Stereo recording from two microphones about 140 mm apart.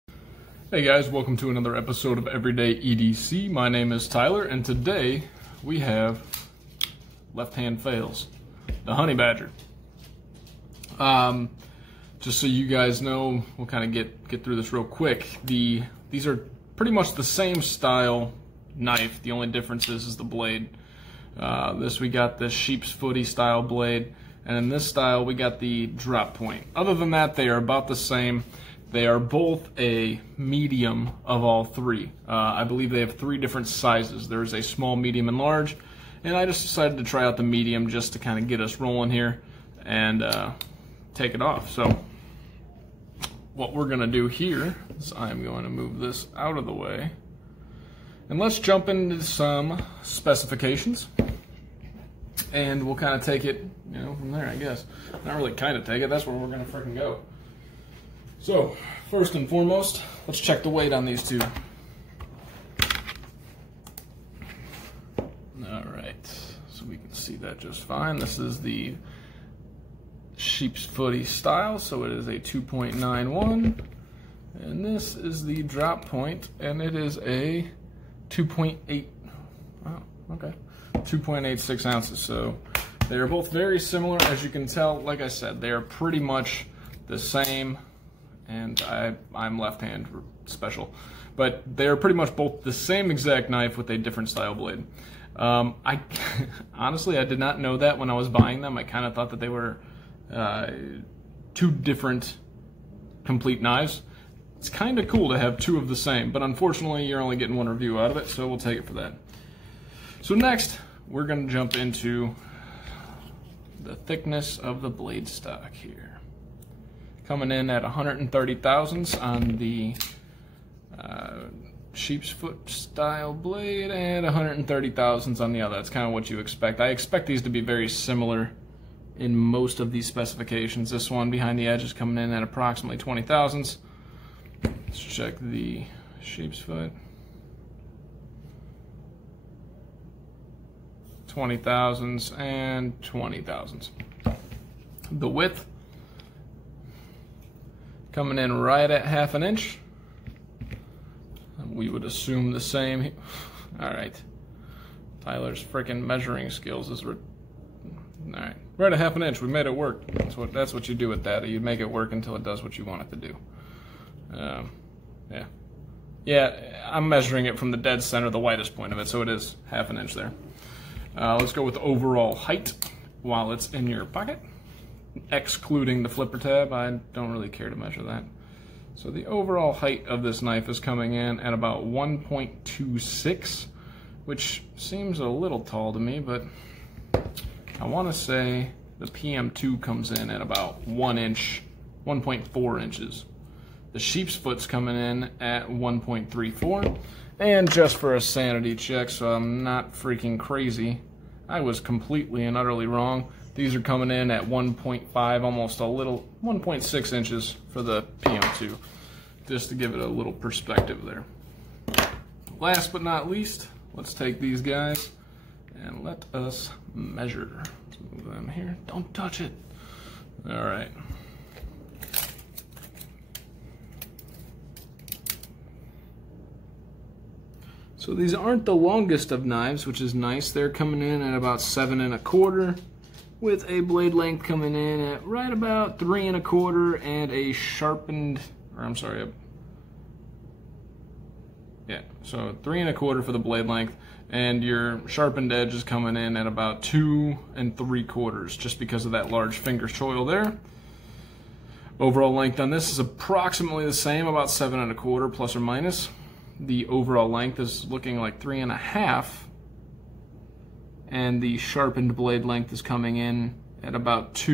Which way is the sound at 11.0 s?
5° left (ahead or behind).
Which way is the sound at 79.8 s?
5° left (ahead or behind).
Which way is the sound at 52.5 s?
25° left (ahead or behind).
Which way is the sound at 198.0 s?
5° left (ahead or behind).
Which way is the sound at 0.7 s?
10° left (ahead or behind).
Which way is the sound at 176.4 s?
10° left (ahead or behind).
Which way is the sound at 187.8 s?
15° left (ahead or behind).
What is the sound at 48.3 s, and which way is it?
Speech, 10° left (ahead or behind).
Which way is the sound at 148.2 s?
5° left (ahead or behind).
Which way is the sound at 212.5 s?
5° left (ahead or behind).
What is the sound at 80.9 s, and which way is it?
Speech, 20° left (ahead or behind).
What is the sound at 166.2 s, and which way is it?
Speech, centre (ahead or behind).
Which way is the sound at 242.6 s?
Centre (ahead or behind).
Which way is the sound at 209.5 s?
5° left (ahead or behind).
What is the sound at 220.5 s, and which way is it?
Speech, 5° left (ahead or behind).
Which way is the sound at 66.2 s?
Centre (ahead or behind).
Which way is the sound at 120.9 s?
Centre (ahead or behind).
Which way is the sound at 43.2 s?
Centre (ahead or behind).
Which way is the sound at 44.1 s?
10° left (ahead or behind).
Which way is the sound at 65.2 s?
5° left (ahead or behind).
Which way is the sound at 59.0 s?
50° left (ahead or behind).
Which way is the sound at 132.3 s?
Centre (ahead or behind).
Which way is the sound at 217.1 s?
Centre (ahead or behind).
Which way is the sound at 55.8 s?
10° left (ahead or behind).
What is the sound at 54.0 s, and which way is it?
Speech, 5° right (ahead or behind).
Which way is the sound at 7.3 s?
5° left (ahead or behind).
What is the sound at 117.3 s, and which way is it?
Speech, 5° left (ahead or behind).